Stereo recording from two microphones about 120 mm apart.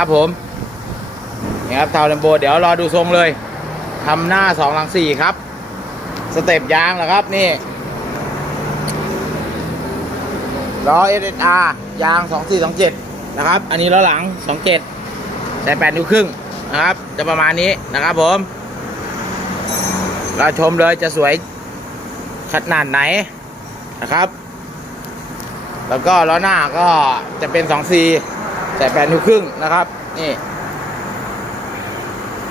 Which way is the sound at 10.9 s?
20° right (ahead or behind).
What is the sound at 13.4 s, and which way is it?
Speech, 50° right (ahead or behind).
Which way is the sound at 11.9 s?
40° right (ahead or behind).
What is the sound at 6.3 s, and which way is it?
Speech, 5° right (ahead or behind).